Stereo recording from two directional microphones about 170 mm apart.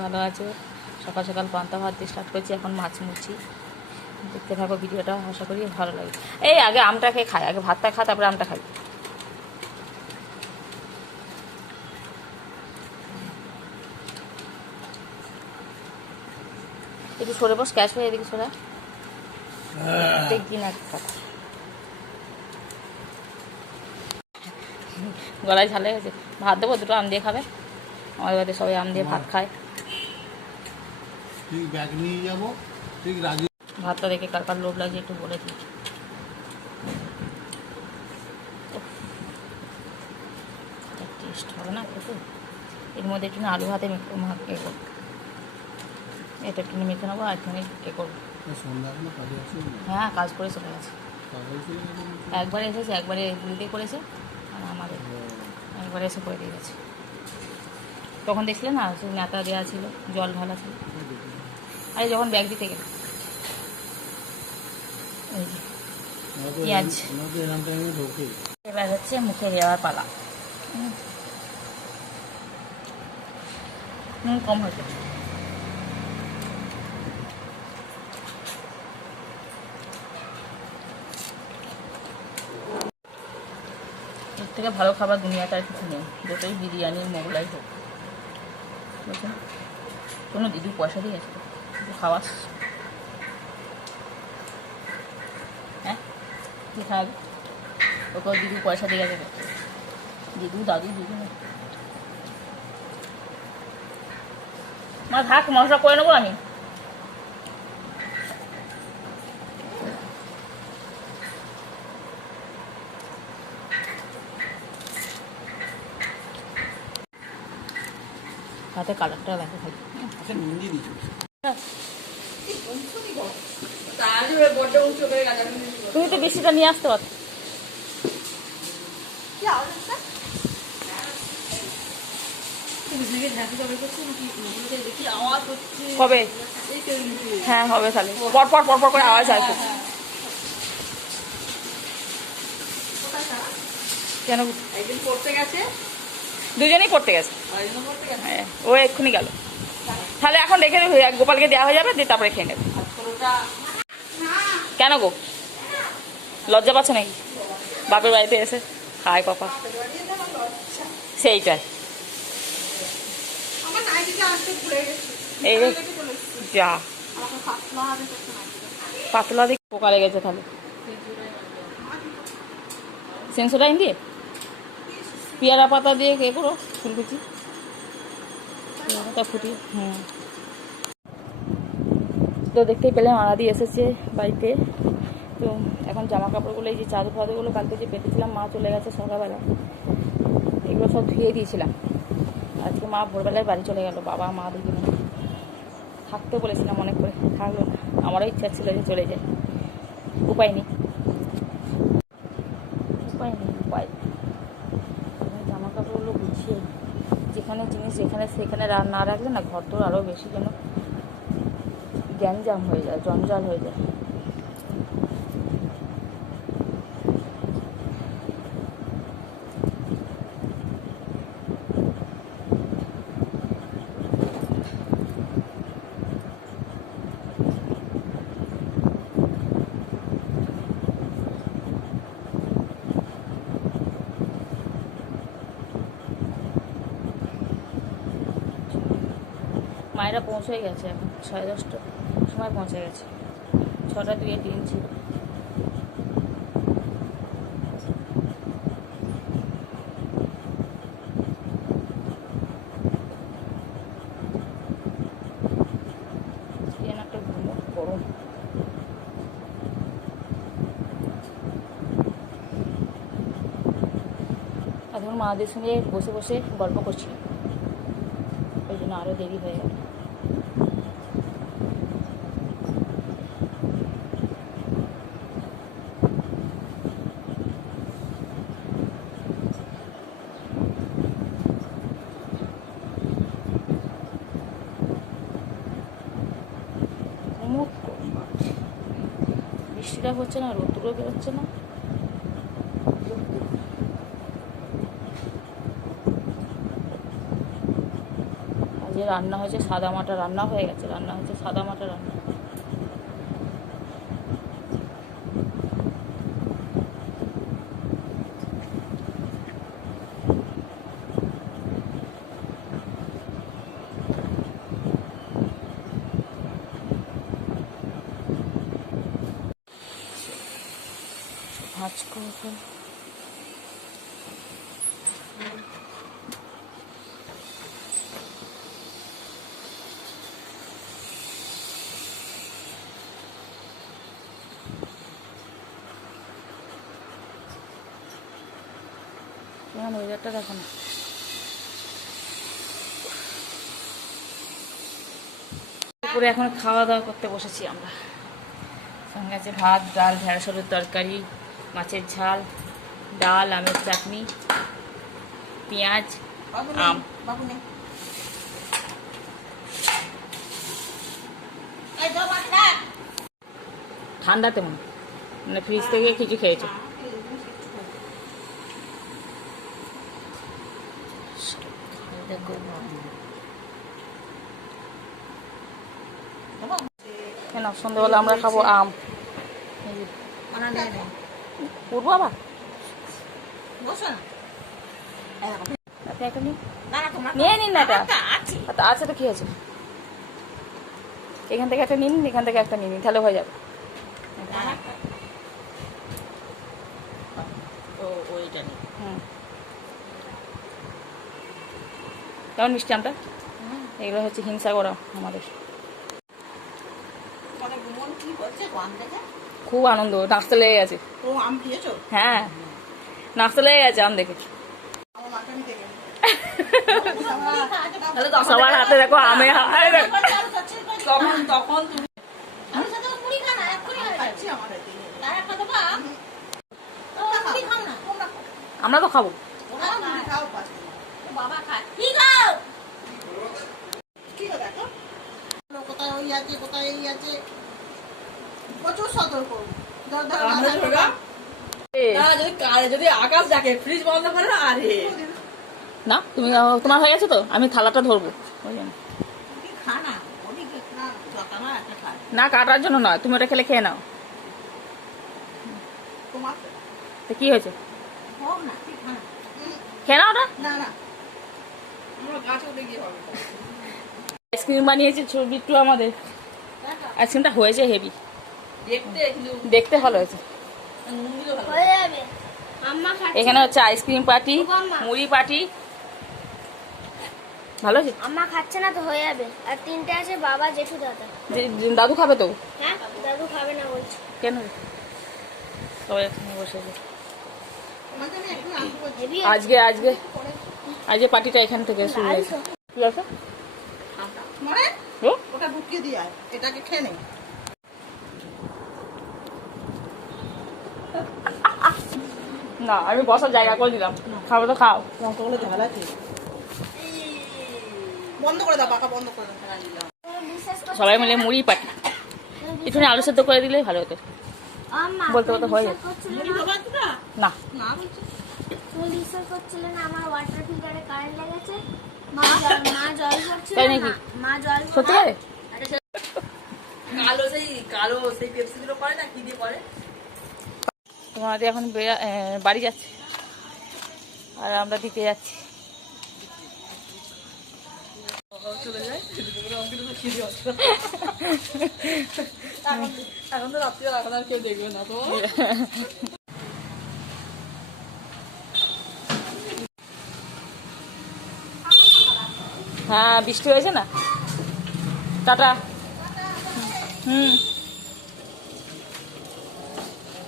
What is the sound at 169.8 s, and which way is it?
Speech, 40° left (ahead or behind).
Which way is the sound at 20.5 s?
15° left (ahead or behind).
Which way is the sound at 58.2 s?
10° right (ahead or behind).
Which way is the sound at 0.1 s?
Centre (ahead or behind).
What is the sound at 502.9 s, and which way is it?
Speech, 20° left (ahead or behind).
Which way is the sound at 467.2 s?
45° left (ahead or behind).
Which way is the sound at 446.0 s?
30° left (ahead or behind).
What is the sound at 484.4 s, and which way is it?
Speech, 5° left (ahead or behind).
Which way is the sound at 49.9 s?
Centre (ahead or behind).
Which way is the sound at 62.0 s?
10° right (ahead or behind).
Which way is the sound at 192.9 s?
15° right (ahead or behind).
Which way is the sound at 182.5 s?
5° right (ahead or behind).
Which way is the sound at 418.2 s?
10° left (ahead or behind).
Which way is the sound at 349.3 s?
10° left (ahead or behind).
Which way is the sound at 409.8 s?
20° left (ahead or behind).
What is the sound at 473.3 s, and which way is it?
A woman's voice, 5° left (ahead or behind).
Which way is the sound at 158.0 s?
25° right (ahead or behind).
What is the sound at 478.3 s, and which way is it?
A woman's voice, 10° right (ahead or behind).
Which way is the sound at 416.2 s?
5° left (ahead or behind).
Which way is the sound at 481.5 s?
15° left (ahead or behind).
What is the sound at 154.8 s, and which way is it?
Speech, 5° right (ahead or behind).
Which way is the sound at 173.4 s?
35° left (ahead or behind).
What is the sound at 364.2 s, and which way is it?
A woman's voice, 25° left (ahead or behind).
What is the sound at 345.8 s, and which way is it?
Speech, 5° left (ahead or behind).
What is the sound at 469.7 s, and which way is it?
Speech, centre (ahead or behind).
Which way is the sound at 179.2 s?
35° left (ahead or behind).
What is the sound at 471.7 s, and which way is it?
Speech, 15° left (ahead or behind).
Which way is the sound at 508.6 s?
65° right (ahead or behind).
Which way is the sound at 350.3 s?
Centre (ahead or behind).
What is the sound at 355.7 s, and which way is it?
Speech, 5° left (ahead or behind).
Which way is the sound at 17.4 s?
15° left (ahead or behind).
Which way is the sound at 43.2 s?
5° right (ahead or behind).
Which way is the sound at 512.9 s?
Centre (ahead or behind).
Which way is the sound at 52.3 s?
5° right (ahead or behind).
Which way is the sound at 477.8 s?
10° left (ahead or behind).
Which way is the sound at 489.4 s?
20° left (ahead or behind).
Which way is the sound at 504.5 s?
5° left (ahead or behind).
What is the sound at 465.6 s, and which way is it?
Speech, 55° left (ahead or behind).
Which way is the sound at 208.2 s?
15° right (ahead or behind).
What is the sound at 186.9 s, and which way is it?
Speech, 15° right (ahead or behind).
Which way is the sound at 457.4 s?
10° left (ahead or behind).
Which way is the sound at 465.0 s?
40° left (ahead or behind).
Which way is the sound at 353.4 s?
10° left (ahead or behind).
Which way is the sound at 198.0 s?
10° right (ahead or behind).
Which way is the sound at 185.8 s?
10° right (ahead or behind).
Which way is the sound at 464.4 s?
20° left (ahead or behind).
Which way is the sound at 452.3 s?
20° left (ahead or behind).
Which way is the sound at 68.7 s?
15° right (ahead or behind).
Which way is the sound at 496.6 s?
65° right (ahead or behind).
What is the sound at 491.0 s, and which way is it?
Speech, 35° left (ahead or behind).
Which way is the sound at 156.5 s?
10° right (ahead or behind).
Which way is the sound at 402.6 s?
5° left (ahead or behind).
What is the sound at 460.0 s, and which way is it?
A woman's voice, 10° left (ahead or behind).